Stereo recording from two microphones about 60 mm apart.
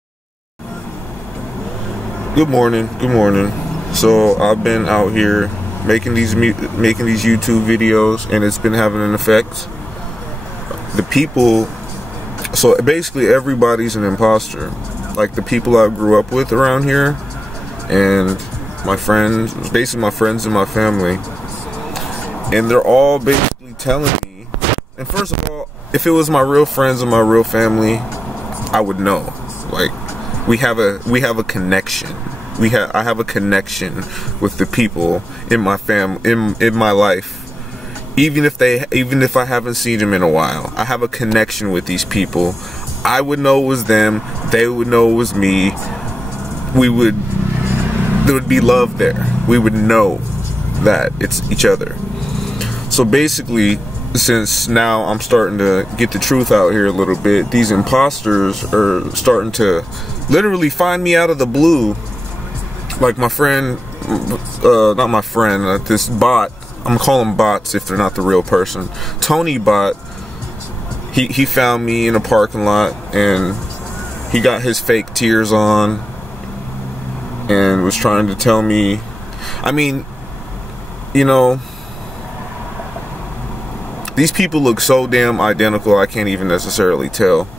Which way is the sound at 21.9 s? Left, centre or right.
Centre.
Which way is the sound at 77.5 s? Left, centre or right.
Centre.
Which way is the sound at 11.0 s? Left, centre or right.
Centre.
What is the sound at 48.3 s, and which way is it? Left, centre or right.
Speech, centre.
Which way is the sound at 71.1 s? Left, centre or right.
Centre.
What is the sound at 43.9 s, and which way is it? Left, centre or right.
Speech, centre.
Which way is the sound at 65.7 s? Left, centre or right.
Centre.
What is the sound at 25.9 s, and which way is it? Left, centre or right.
Speech, centre.